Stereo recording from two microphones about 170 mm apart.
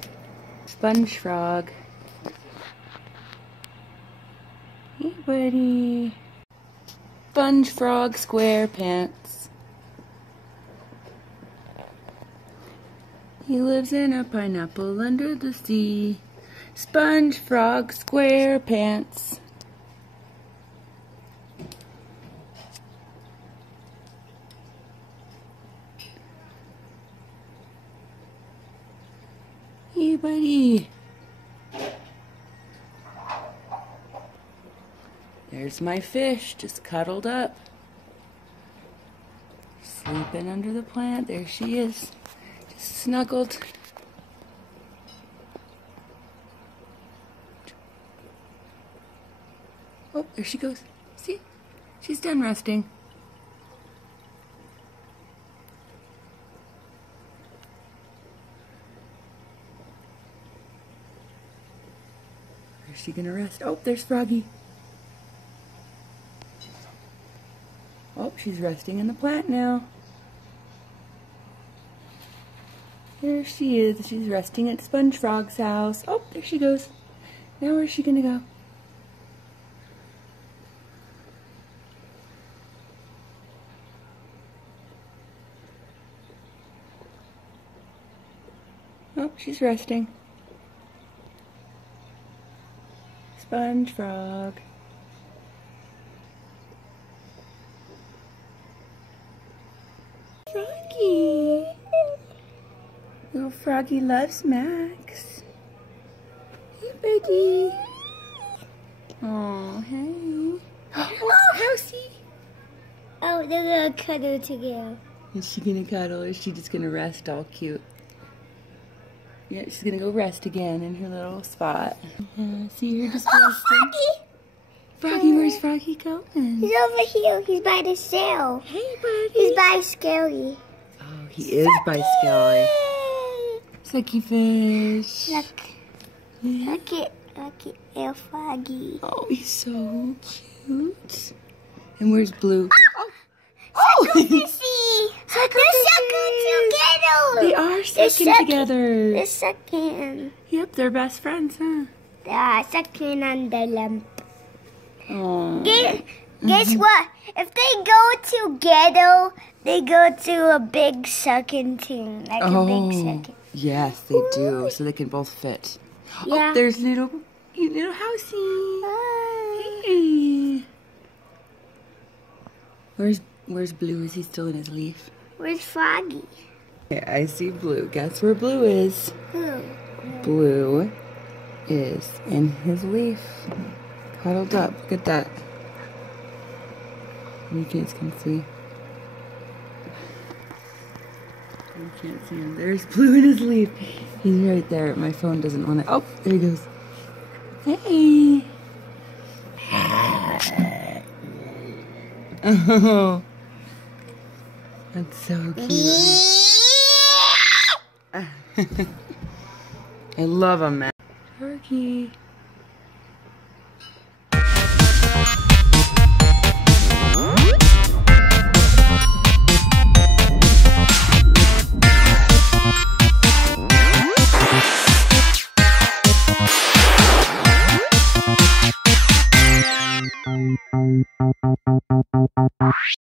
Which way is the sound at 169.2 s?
Centre (ahead or behind).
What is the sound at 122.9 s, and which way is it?
Speech, 25° left (ahead or behind).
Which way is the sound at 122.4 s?
90° left.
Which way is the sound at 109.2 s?
15° left (ahead or behind).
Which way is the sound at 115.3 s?
20° left (ahead or behind).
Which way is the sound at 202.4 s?
30° left (ahead or behind).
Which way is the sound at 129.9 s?
15° left (ahead or behind).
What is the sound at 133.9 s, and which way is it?
Speech, 25° left (ahead or behind).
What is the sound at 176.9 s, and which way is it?
Speech, 20° right (ahead or behind).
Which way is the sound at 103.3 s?
10° left (ahead or behind).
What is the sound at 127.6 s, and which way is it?
Speech, 10° left (ahead or behind).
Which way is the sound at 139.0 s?
40° left (ahead or behind).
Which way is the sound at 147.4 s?
40° right (ahead or behind).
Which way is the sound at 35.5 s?
5° left (ahead or behind).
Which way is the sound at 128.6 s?
Centre (ahead or behind).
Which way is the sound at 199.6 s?
40° left (ahead or behind).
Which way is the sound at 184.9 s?
Centre (ahead or behind).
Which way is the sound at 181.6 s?
25° left (ahead or behind).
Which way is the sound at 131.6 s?
10° left (ahead or behind).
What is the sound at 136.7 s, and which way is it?
A child's voice, centre (ahead or behind).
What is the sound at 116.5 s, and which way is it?
Speech, 20° left (ahead or behind).